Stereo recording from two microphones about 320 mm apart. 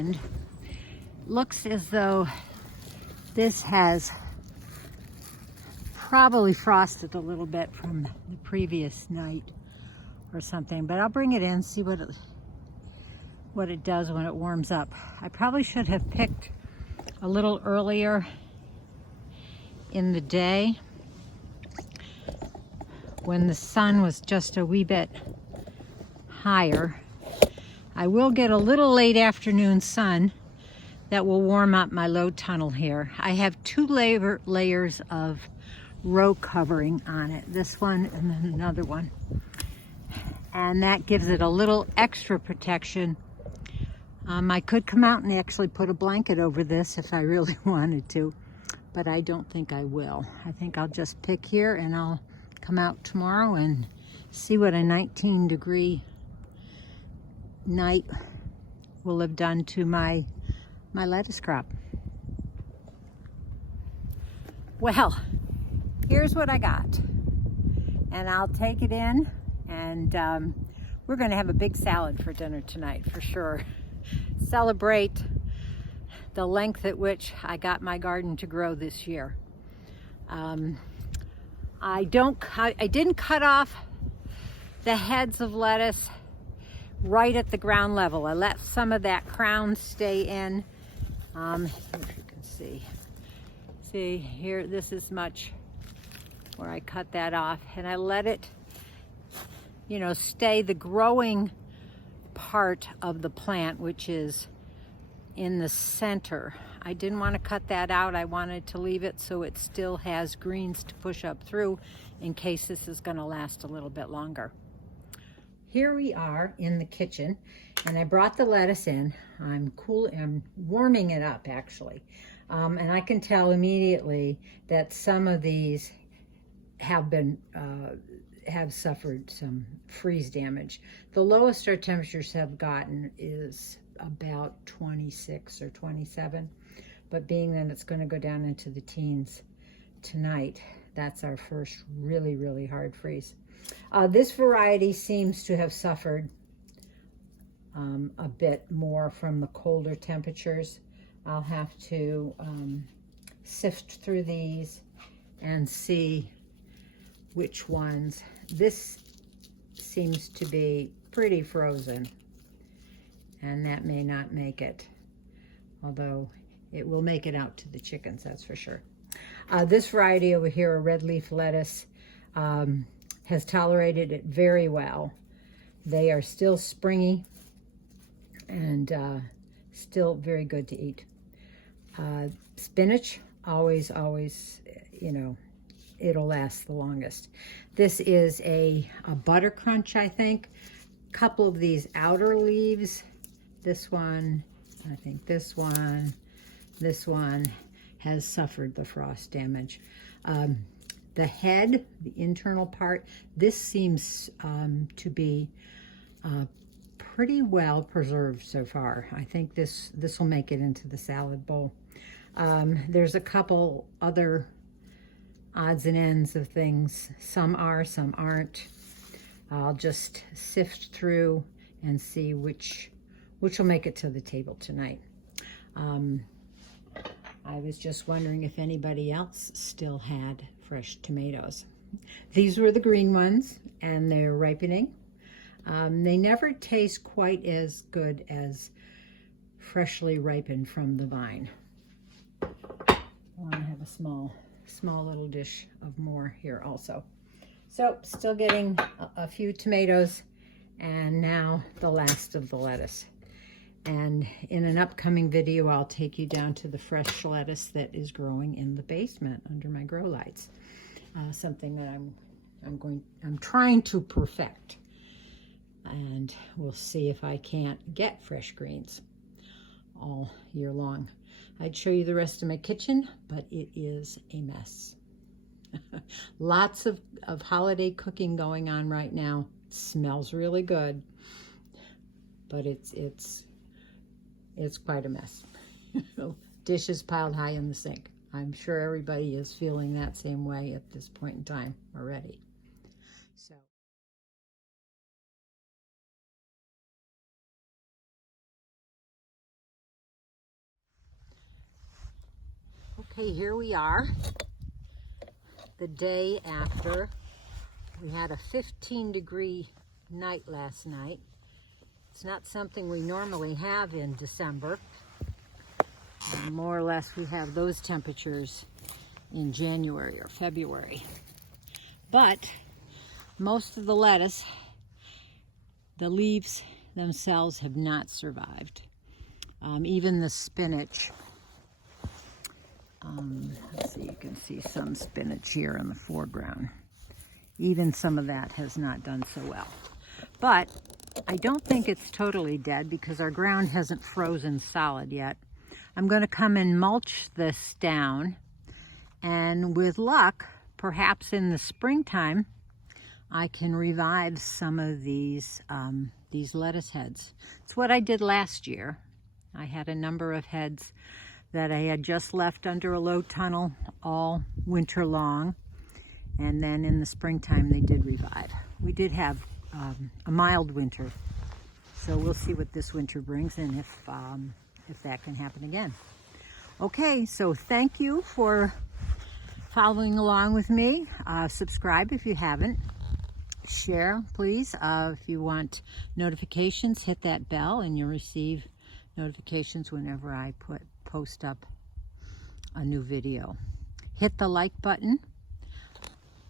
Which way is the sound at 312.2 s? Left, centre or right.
Centre.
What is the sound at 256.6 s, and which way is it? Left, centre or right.
Speech, right.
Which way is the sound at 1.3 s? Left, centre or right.
Centre.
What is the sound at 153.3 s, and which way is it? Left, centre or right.
Speech, right.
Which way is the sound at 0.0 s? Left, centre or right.
Centre.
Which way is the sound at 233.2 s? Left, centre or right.
Right.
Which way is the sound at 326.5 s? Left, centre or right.
Centre.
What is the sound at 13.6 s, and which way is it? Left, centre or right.
Speech, centre.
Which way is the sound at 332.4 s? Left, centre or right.
Centre.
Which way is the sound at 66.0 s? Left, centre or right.
Centre.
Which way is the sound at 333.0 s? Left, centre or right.
Centre.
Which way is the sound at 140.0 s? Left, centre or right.
Right.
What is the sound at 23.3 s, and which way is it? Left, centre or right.
Speech, centre.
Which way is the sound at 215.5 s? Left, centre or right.
Right.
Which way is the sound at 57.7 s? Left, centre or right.
Centre.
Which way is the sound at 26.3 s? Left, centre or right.
Centre.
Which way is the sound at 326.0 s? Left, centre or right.
Centre.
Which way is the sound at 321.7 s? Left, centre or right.
Right.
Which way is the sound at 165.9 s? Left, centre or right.
Right.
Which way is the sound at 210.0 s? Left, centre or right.
Right.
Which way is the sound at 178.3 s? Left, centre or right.
Right.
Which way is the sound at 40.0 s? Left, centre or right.
Centre.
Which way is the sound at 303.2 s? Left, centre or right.
Centre.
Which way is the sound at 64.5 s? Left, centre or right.
Centre.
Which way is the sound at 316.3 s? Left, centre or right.
Centre.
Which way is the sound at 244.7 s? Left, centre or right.
Right.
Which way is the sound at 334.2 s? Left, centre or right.
Centre.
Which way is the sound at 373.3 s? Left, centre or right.
Centre.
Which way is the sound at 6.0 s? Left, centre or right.
Centre.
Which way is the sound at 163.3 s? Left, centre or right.
Right.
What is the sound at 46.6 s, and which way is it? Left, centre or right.
Speech, centre.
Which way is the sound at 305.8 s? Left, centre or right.
Centre.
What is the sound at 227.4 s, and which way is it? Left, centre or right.
Speech, right.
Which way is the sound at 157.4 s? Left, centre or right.
Right.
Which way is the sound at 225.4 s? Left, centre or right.
Right.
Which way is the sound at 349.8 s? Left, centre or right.
Centre.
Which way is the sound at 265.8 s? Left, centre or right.
Centre.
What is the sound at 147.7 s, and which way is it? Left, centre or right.
Speech, right.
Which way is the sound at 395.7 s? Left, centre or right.
Centre.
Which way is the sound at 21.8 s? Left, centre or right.
Centre.